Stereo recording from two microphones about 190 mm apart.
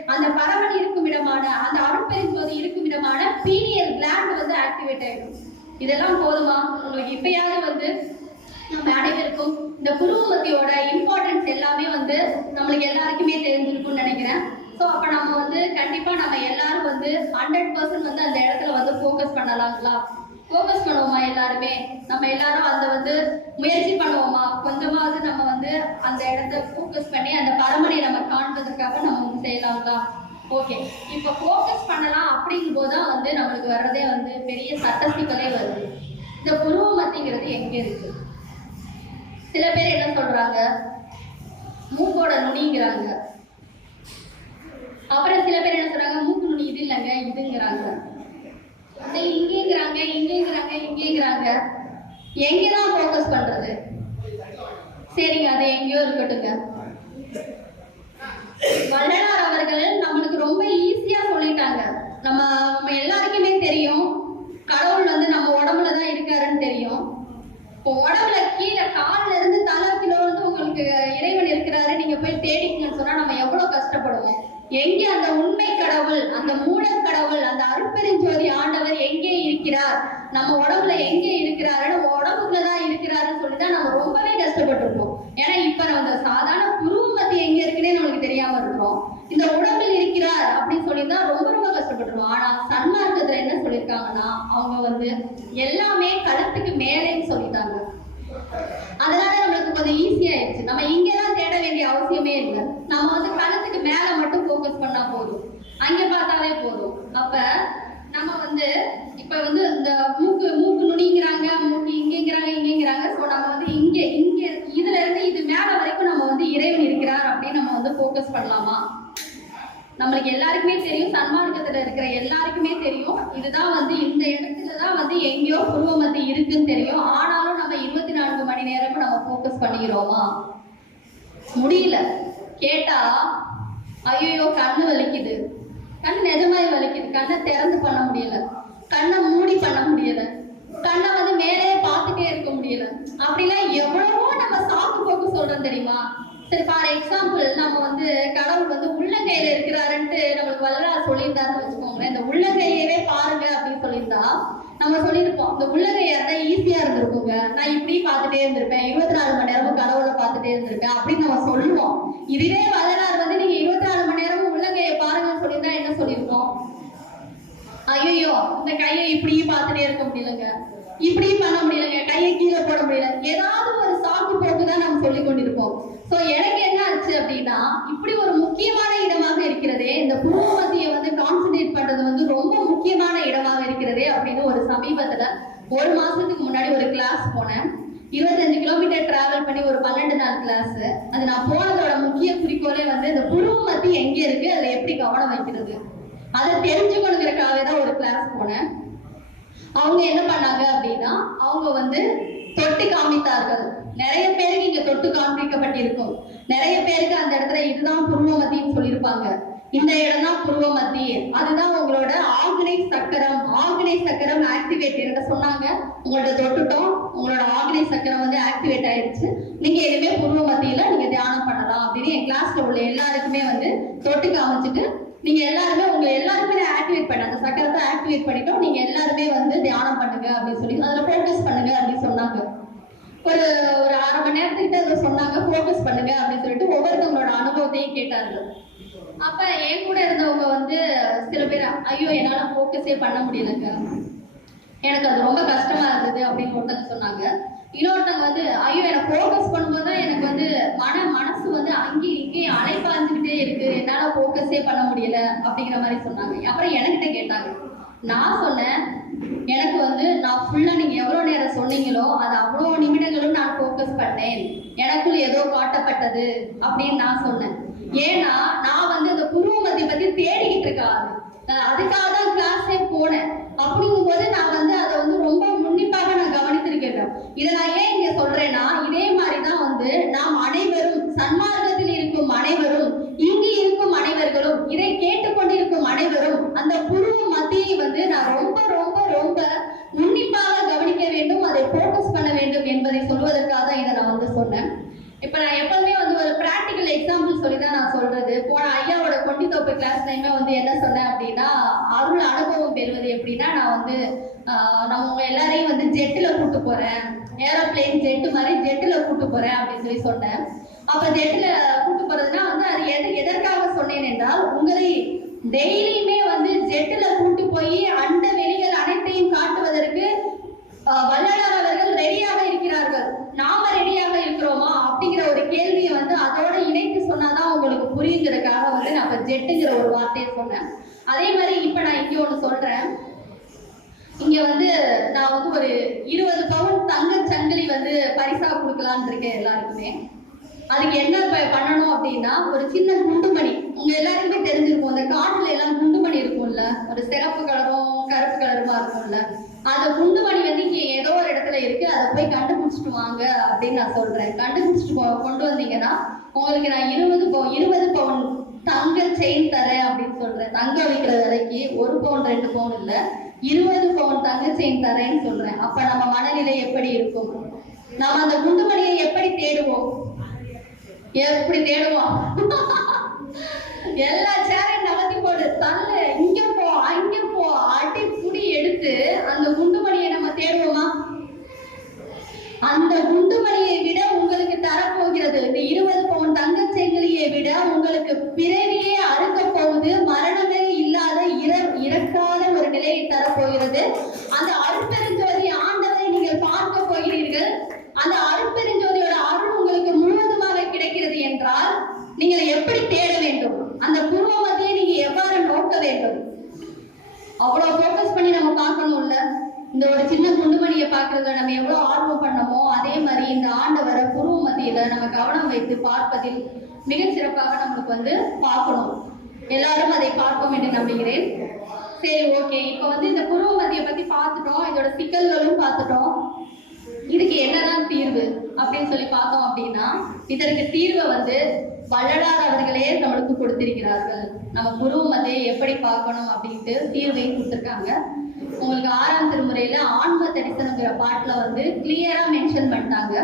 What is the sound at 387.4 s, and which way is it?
Child singing, 55° right (ahead or behind).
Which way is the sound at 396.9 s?
55° right (ahead or behind).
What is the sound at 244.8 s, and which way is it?
A woman's voice, 55° right (ahead or behind).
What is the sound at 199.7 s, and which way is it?
A woman's voice, 55° right (ahead or behind).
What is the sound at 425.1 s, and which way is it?
A woman's voice, 55° right (ahead or behind).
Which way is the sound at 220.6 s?
55° right (ahead or behind).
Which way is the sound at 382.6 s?
55° right (ahead or behind).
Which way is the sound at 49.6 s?
55° right (ahead or behind).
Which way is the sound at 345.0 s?
55° right (ahead or behind).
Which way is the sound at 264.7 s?
55° right (ahead or behind).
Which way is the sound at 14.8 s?
60° right (ahead or behind).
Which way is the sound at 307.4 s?
55° right (ahead or behind).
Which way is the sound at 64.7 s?
55° right (ahead or behind).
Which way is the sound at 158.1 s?
55° right (ahead or behind).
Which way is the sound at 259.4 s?
55° right (ahead or behind).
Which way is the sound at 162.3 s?
55° right (ahead or behind).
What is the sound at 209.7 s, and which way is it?
A woman's voice, 55° right (ahead or behind).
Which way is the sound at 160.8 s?
55° right (ahead or behind).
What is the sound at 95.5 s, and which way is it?
A woman's voice, 55° right (ahead or behind).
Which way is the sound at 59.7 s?
55° right (ahead or behind).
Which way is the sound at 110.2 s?
60° right (ahead or behind).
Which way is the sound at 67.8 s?
55° right (ahead or behind).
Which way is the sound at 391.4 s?
55° right (ahead or behind).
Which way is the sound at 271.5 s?
55° right (ahead or behind).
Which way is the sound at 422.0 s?
55° right (ahead or behind).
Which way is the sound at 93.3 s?
55° right (ahead or behind).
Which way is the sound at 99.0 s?
55° right (ahead or behind).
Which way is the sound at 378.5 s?
55° right (ahead or behind).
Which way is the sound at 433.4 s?
55° right (ahead or behind).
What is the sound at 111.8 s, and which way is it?
Child singing, 55° right (ahead or behind).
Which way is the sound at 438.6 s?
60° right (ahead or behind).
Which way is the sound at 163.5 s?
55° right (ahead or behind).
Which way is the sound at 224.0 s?
55° right (ahead or behind).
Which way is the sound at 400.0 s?
55° right (ahead or behind).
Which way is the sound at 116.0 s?
60° right (ahead or behind).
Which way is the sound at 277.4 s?
55° right (ahead or behind).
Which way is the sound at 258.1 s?
55° right (ahead or behind).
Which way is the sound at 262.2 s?
55° right (ahead or behind).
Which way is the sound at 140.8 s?
55° right (ahead or behind).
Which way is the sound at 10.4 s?
55° right (ahead or behind).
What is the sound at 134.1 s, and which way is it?
A woman's voice, 55° right (ahead or behind).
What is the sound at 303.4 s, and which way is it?
A woman's voice, 60° right (ahead or behind).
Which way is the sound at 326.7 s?
55° right (ahead or behind).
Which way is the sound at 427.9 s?
60° right (ahead or behind).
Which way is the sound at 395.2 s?
55° right (ahead or behind).